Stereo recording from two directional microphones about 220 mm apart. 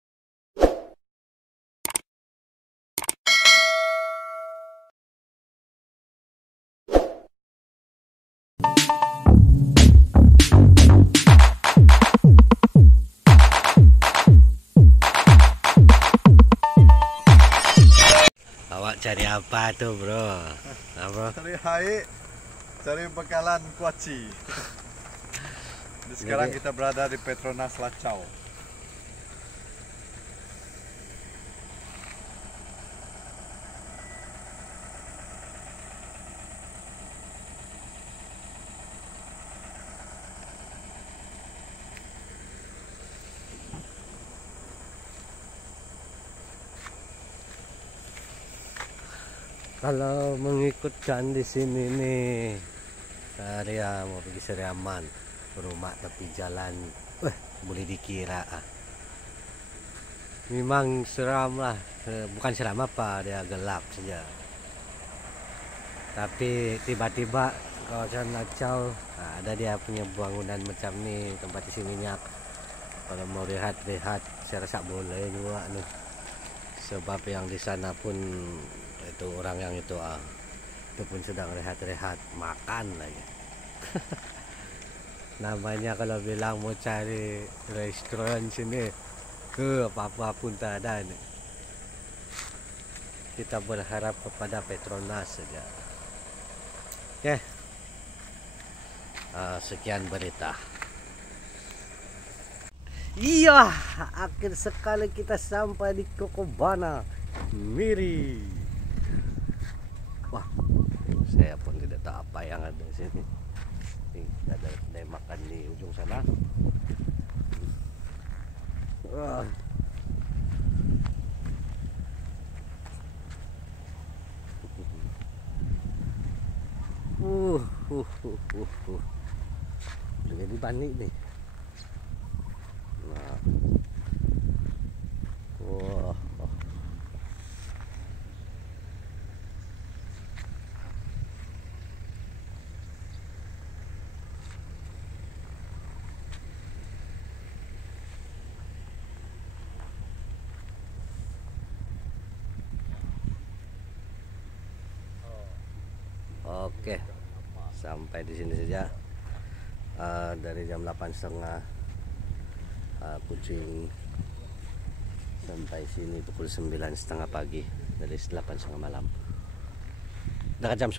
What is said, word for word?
Awak cari apa tuh, bro? Apa? Cari hai, cari bekalan kuaci. Sekarang Jadi, kita berada di Petronas Lacau. Kalau mengikutkan di sini nih, saya mau pergi Seriaman, rumah tapi jalan, wah boleh dikira ah. Memang seram lah, bukan seram apa, dia gelap saja. Tapi tiba-tiba kawasan Lacau nah, ada dia punya bangunan macam nih, tempat isi minyak. Kalau mau lihat-lihat, saya rasa boleh juga nih. Sebab yang di sana pun itu orang yang itu ah, itu pun sedang rehat-rehat makan lagi. Namanya kalau bilang mau cari restoran sini ke apa-apa pun tak ada nih. Kita berharap kepada Petronas saja. Oke, uh, sekian berita. Iya, akhir sekali kita sampai di Kokobana Miri. Wah, saya pun tidak tahu apa yang ada di sini. Nih, ada kedai makan di ujung sana. Wah. Uh, uh, uh, uh, uh. Udah jadi panik nih. Nah. Wah. Oke, sampai di sini saja. Uh, dari jam delapan setengah uh, kucing sampai sini pukul sembilan setengah pagi, dari delapan setengah malam. Dekat jam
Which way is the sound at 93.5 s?
5° right (ahead or behind).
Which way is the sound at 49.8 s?
15° left (ahead or behind).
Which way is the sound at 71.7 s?
10° left (ahead or behind).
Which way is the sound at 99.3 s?
5° left (ahead or behind).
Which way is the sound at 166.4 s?
15° left (ahead or behind).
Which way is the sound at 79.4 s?
Centre (ahead or behind).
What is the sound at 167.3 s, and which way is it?
Speech, centre (ahead or behind).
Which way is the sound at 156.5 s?
5° right (ahead or behind).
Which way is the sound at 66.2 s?
Centre (ahead or behind).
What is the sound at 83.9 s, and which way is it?
Speech, 5° left (ahead or behind).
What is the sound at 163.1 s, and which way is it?
Speech, 20° left (ahead or behind).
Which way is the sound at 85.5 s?
10° right (ahead or behind).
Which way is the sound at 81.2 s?
10° left (ahead or behind).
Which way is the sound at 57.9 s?
Centre (ahead or behind).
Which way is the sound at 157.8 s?
Centre (ahead or behind).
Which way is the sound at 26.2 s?
5° right (ahead or behind).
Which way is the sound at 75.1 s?
10° right (ahead or behind).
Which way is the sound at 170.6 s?
Centre (ahead or behind).